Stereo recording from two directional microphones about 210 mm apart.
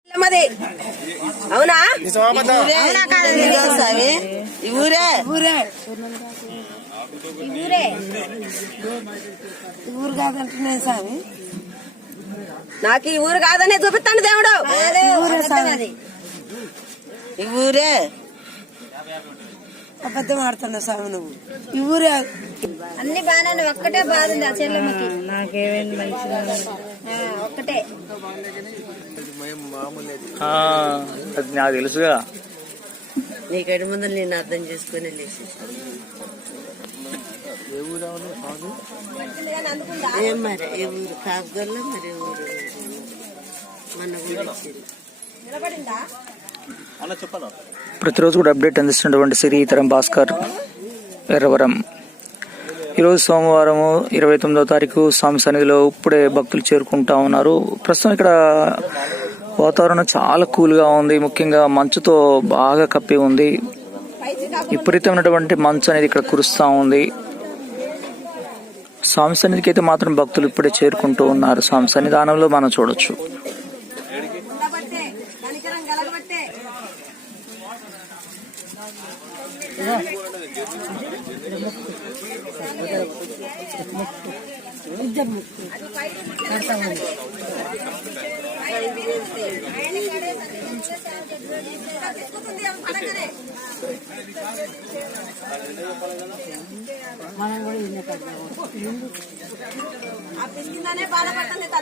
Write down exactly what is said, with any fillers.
అవునా స్వామి ఈ ఊరే ఊరే ఊరే ఊరు కాదంటున్నా స్వామి నాకు ఈ ఊరు కాదనే చూపిస్తాను దేవుడు ఈ ఊరే అబద్ధం ఆడుతున్నావు స్వామి నువ్వు ఈ ఊరే అన్ని బాగానే ఒక్కటే బాధ ఉంది ఆ చెల్లెమ్మకి నాకేమైంది మంచిగా ఒక్కటే నాకు తెలుసుగా నీకటి ముందు నేను అర్థం చేసుకుని ఏం మరి ఏ ఊరు కాపుగల్లో మరి ఊరు మన ఊరు ప్రతిరోజు కూడా అప్డేట్ అందిస్తున్నటువంటి శ్రీతరం భాస్కర్ ఎర్రవరం. ఈరోజు సోమవారము ఇరవై తొమ్మిదవ తారీఖు స్వామి సన్నిధిలో ఇప్పుడే భక్తులు చేరుకుంటా ఉన్నారు. ప్రస్తుతం ఇక్కడ వాతావరణం చాలా కూల్గా ఉంది, ముఖ్యంగా మంచుతో బాగా కప్పి ఉంది. విపరీతమైనటువంటి మంచు అనేది ఇక్కడ కురుస్తూ ఉంది. స్వామి సన్నిధికి అయితే మాత్రం భక్తులు ఇప్పుడే చేరుకుంటూ ఉన్నారు. స్వామి సన్నిధానంలో మనం చూడొచ్చు. మనం కూడా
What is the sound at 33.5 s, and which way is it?
Speech, 50° right (ahead or behind).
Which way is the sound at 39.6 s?
25° right (ahead or behind).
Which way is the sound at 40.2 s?
60° right (ahead or behind).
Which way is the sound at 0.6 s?
35° right (ahead or behind).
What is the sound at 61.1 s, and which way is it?
A man's voice, 5° right (ahead or behind).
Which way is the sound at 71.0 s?
Centre (ahead or behind).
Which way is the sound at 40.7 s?
60° right (ahead or behind).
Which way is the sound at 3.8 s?
30° right (ahead or behind).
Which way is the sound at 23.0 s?
40° left (ahead or behind).